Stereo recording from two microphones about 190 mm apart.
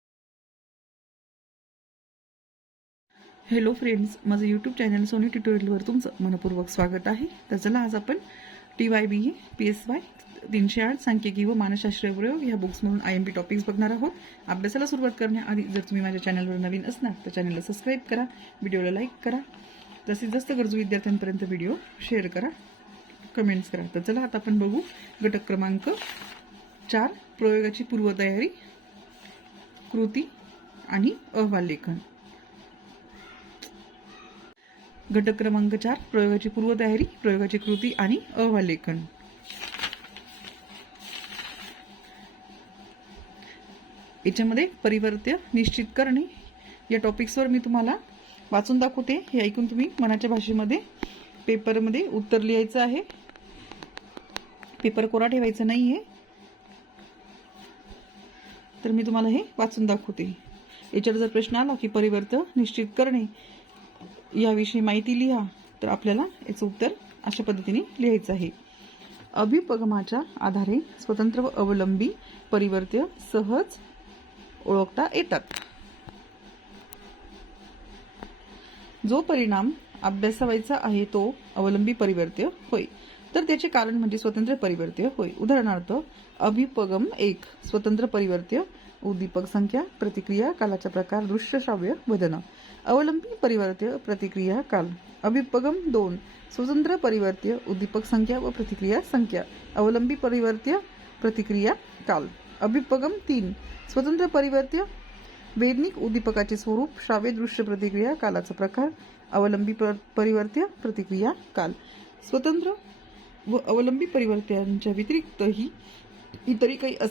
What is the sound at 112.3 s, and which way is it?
Speech, 35° right (ahead or behind).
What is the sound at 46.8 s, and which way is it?
Speech, 55° right (ahead or behind).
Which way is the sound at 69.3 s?
20° right (ahead or behind).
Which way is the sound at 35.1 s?
45° right (ahead or behind).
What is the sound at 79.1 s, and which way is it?
A woman's voice, 25° right (ahead or behind).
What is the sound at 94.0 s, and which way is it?
A woman's voice, 20° right (ahead or behind).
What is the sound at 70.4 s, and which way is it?
A woman's voice, 25° right (ahead or behind).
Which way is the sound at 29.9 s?
50° right (ahead or behind).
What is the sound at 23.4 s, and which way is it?
Speech, 50° right (ahead or behind).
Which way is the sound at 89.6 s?
20° right (ahead or behind).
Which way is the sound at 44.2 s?
50° right (ahead or behind).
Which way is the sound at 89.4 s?
Centre (ahead or behind).